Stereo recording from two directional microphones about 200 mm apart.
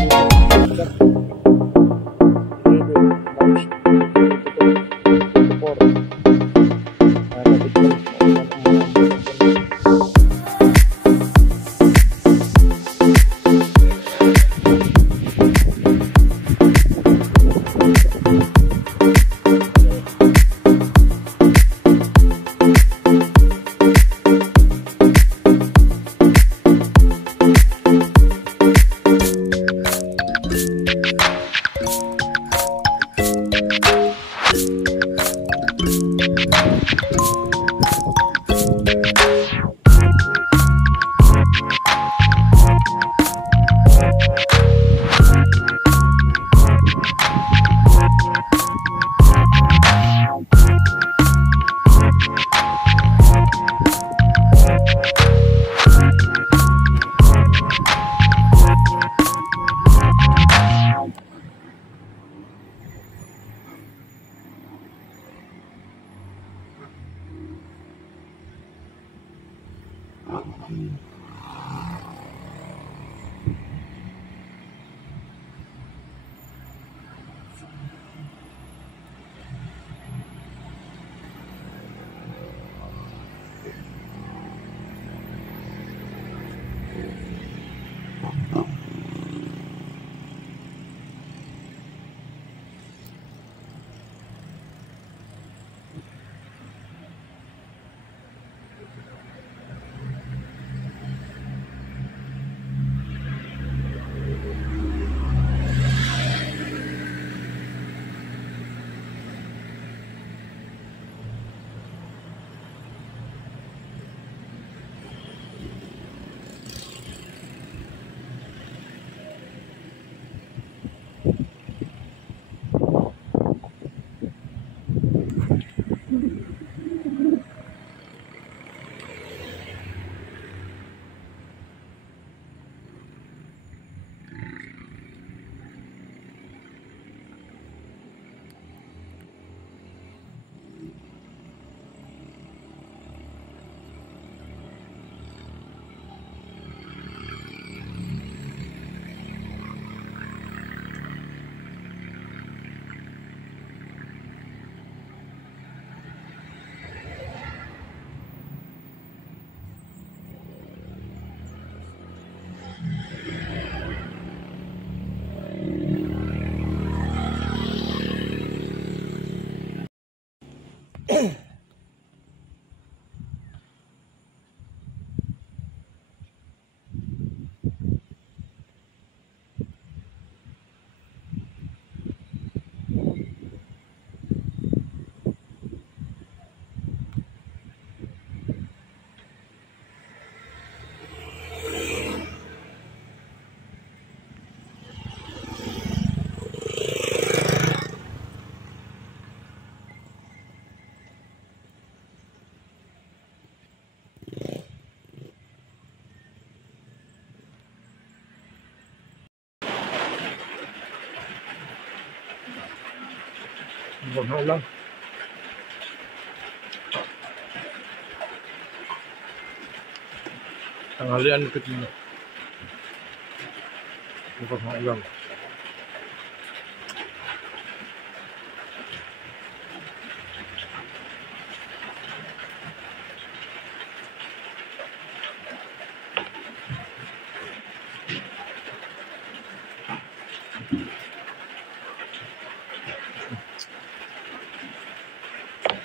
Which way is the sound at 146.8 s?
40° left (ahead or behind).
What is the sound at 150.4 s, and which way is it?
Vehicle, 60° left (ahead or behind).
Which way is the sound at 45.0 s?
Centre (ahead or behind).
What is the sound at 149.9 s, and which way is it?
Vehicle, 40° left (ahead or behind).